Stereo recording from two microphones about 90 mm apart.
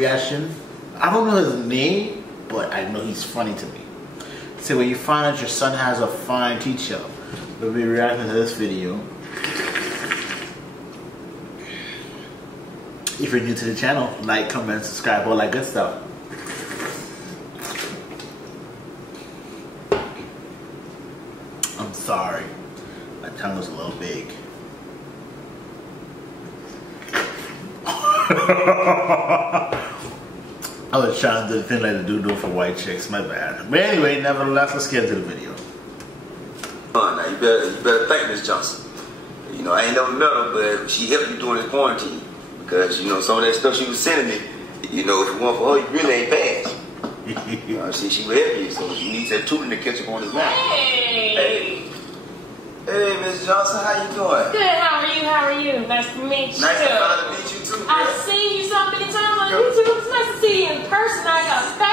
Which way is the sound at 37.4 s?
15° left (ahead or behind).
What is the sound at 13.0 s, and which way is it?
Speech, 5° left (ahead or behind).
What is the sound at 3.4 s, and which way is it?
Speech, 5° left (ahead or behind).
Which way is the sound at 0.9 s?
10° left (ahead or behind).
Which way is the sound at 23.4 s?
5° left (ahead or behind).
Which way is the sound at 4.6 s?
5° left (ahead or behind).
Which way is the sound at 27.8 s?
10° left (ahead or behind).